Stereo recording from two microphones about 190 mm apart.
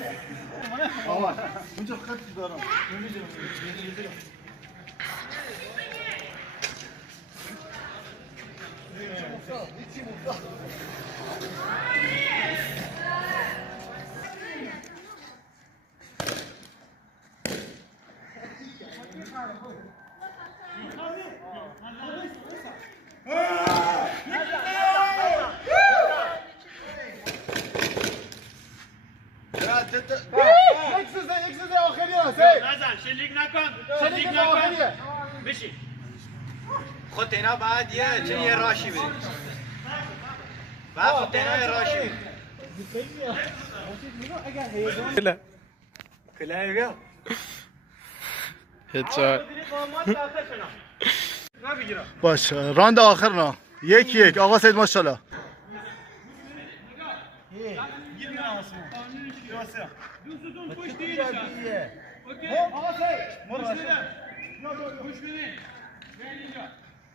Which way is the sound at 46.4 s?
10° right (ahead or behind).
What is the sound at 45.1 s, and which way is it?
Speech, 15° left (ahead or behind).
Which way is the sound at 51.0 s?
35° left (ahead or behind).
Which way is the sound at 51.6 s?
10° left (ahead or behind).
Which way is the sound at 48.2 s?
25° left (ahead or behind).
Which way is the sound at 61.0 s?
40° right (ahead or behind).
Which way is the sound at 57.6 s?
40° right (ahead or behind).